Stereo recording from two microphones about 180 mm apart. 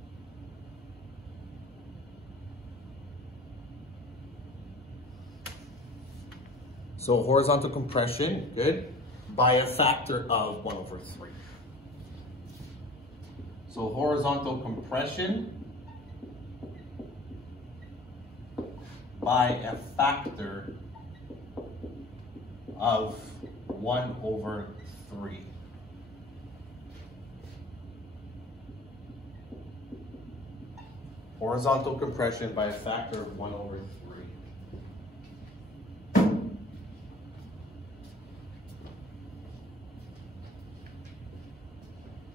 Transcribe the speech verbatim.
So horizontal compression, good, by a factor of one over three. So horizontal compression by a factor of one over three. Horizontal compression by a factor of one over three.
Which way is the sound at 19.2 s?
15° left (ahead or behind).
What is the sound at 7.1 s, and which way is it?
A man's voice, 35° left (ahead or behind).